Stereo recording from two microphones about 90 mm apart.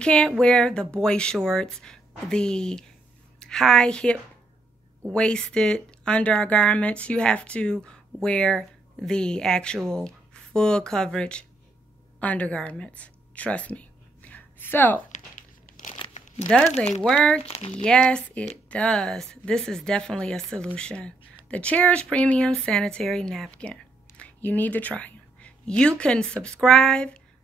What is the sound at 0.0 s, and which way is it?
A woman's voice, 10° left (ahead or behind).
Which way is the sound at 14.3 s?
20° left (ahead or behind).